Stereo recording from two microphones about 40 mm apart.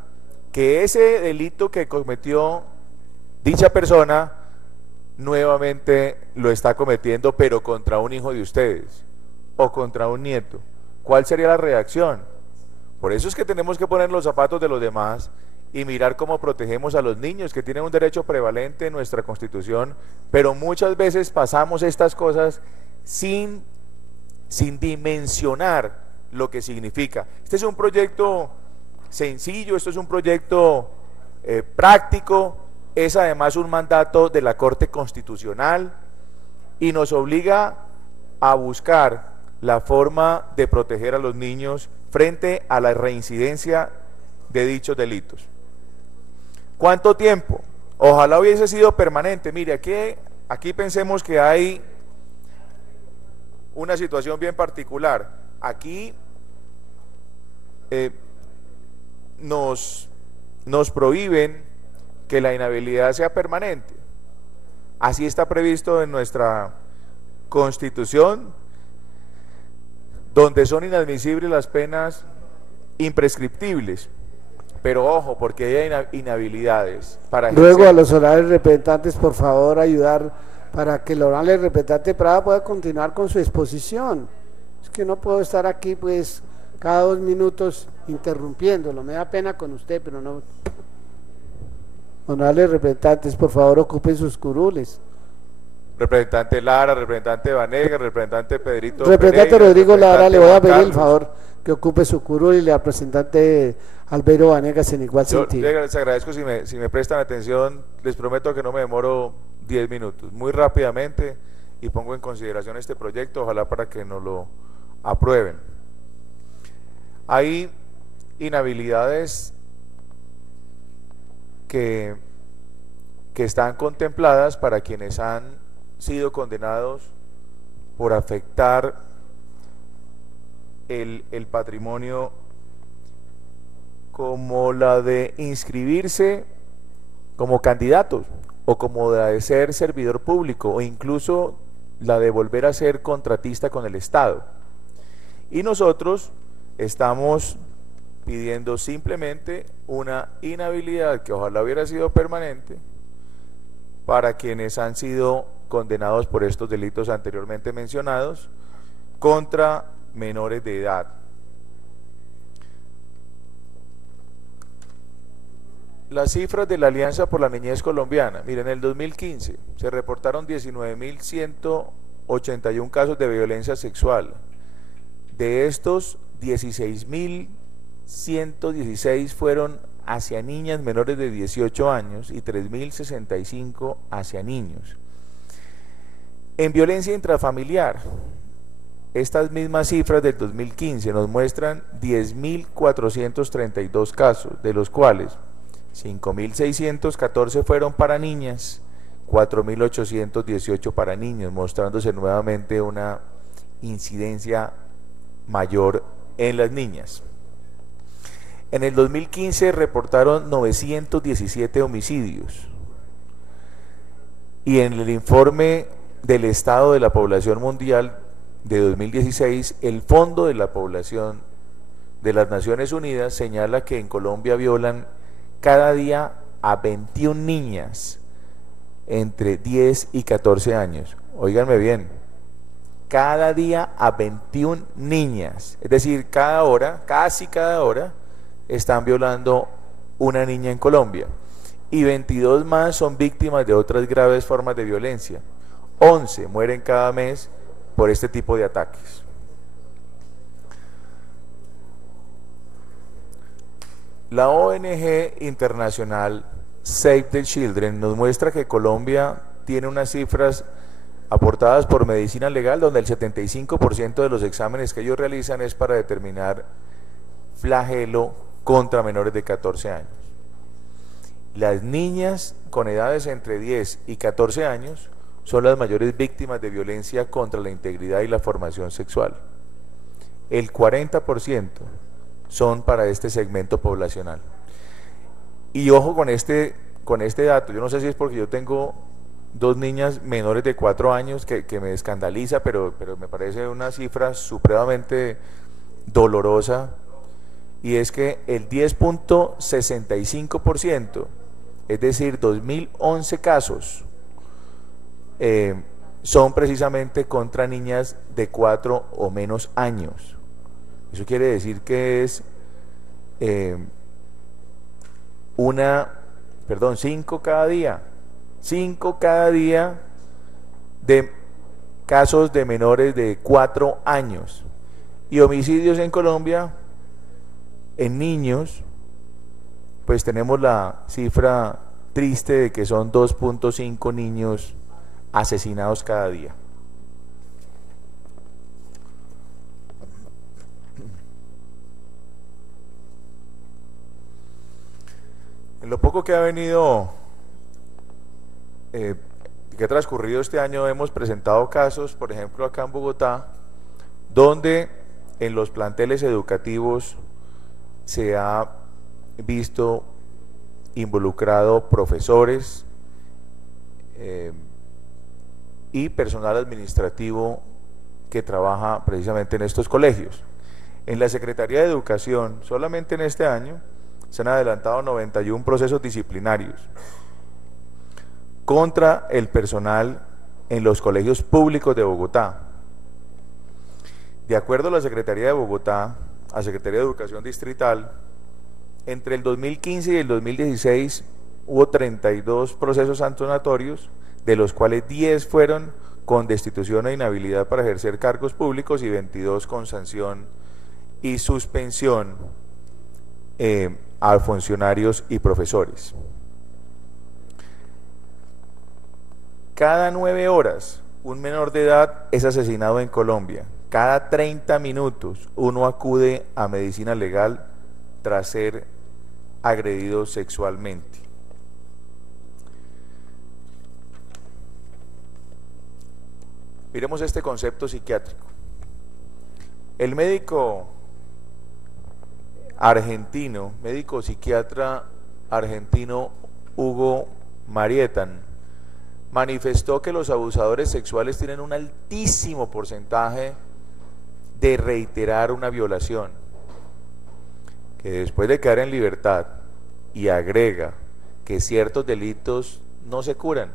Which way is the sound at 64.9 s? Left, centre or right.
Right.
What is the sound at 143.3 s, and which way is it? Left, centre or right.
Speech, right.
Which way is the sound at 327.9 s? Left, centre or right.
Centre.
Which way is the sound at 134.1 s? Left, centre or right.
Right.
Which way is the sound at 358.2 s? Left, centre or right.
Centre.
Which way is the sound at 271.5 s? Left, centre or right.
Right.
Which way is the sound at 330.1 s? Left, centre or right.
Centre.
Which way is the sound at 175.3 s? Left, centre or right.
Right.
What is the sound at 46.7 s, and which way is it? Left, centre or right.
A man's voice, right.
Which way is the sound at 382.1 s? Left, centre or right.
Right.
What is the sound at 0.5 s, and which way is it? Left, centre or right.
A man's voice, right.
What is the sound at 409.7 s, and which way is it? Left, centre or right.
A man's voice, centre.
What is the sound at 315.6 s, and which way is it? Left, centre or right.
Speech, right.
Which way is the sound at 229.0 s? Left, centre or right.
Centre.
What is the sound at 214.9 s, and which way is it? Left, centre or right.
Speech, centre.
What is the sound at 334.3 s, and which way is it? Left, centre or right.
A man's voice, centre.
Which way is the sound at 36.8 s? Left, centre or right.
Centre.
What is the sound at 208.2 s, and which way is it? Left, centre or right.
Speech, centre.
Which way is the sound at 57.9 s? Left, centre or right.
Right.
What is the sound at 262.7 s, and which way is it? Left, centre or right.
A man's voice, right.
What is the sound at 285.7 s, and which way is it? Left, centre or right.
A man's voice, right.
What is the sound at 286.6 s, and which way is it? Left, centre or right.
Speech, centre.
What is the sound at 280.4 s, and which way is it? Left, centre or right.
A man's voice, centre.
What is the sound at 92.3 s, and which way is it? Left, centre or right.
A man's voice, right.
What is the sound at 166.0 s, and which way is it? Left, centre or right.
Speech, right.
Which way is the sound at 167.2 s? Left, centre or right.
Right.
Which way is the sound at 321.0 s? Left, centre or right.
Centre.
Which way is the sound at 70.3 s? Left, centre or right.
Right.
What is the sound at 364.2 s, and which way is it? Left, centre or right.
A man's voice, centre.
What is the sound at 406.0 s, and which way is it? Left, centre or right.
Vehicle, centre.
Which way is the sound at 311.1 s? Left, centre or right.
Centre.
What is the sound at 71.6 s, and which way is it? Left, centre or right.
A man's voice, right.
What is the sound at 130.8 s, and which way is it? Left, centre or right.
Speech, centre.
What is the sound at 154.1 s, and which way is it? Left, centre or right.
Speech, right.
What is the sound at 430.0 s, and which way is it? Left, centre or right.
Speech, right.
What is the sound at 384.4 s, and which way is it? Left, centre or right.
A man's voice, centre.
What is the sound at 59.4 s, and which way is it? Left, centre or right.
A man's voice, centre.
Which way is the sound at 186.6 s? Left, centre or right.
Right.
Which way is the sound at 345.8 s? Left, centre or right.
Centre.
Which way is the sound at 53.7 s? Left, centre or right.
Centre.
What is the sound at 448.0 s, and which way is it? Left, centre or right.
Speech, right.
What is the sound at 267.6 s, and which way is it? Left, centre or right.
A man's voice, right.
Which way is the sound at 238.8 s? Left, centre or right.
Centre.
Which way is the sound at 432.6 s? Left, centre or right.
Right.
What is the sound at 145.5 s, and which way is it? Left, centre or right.
Speech, right.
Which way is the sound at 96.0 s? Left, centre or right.
Right.